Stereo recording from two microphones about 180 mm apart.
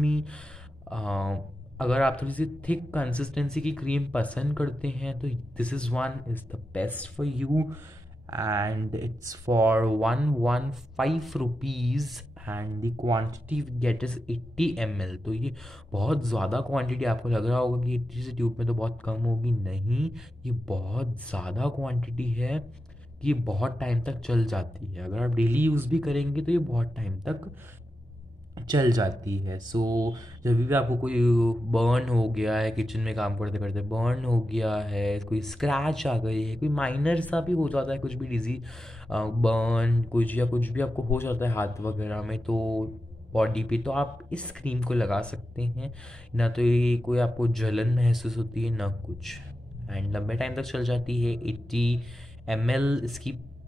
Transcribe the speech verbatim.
अगर आप थोड़ी सी थिक कंसिस्टेंसी की क्रीम पसंद करते हैं तो this is one is the best for you, and it's for one one five rupees and the quantity get is eighty M L. तो ये बहुत ज़्यादा क्वांटिटी, आपको लग रहा होगा कि एट्टी से ट्यूब में तो बहुत कम होगी, नहीं, ये बहुत ज़्यादा क्वांटिटी है, ये बहुत टाइम तक चल जाती है। अगर आप डेली यूज़ भी करेंगे तो ये बहुत टाइम तक चल जाती है। सो so, जब भी आपको कोई बर्न हो गया है, किचन में काम करते करते बर्न हो गया है, कोई स्क्रैच आ गई है, कोई माइनर सा भी हो जाता है, कुछ भी डिजीज बर्न कुछ या कुछ भी आपको हो जाता है हाथ वगैरह में, तो बॉडी पे, तो आप इस क्रीम को लगा सकते हैं। ना तो ये कोई आपको जलन महसूस होती है ना कुछ, एंड लंबे टाइम तक चल जाती है। एट्टी एम एल इसकी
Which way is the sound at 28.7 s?
20° right (ahead or behind).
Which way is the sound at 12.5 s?
15° right (ahead or behind).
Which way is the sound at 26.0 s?
Centre (ahead or behind).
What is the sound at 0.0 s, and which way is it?
Speech, 5° left (ahead or behind).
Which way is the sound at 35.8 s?
Centre (ahead or behind).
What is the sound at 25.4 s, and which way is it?
Speech, 10° right (ahead or behind).